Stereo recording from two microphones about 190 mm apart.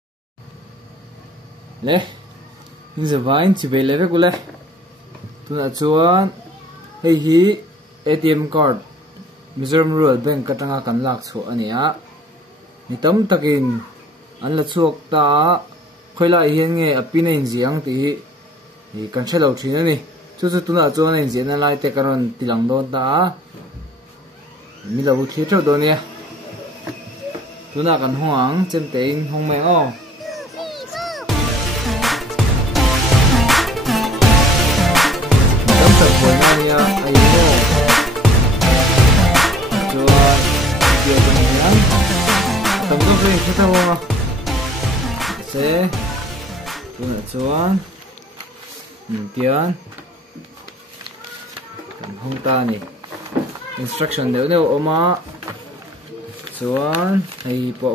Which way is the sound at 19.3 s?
20° right (ahead or behind).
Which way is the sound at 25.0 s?
20° right (ahead or behind).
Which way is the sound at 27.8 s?
30° right (ahead or behind).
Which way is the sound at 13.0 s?
20° right (ahead or behind).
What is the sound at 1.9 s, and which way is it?
Speech, 25° right (ahead or behind).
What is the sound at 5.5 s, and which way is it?
Speech, 20° right (ahead or behind).